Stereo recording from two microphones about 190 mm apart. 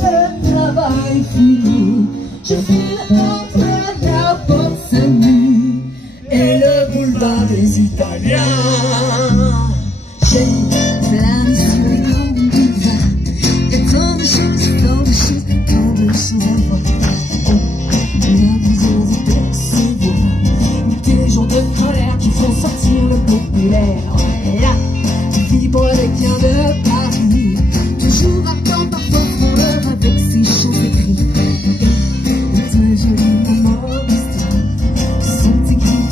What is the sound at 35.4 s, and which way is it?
Music, 40° left (ahead or behind).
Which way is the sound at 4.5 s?
65° left (ahead or behind).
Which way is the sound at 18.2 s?
40° left (ahead or behind).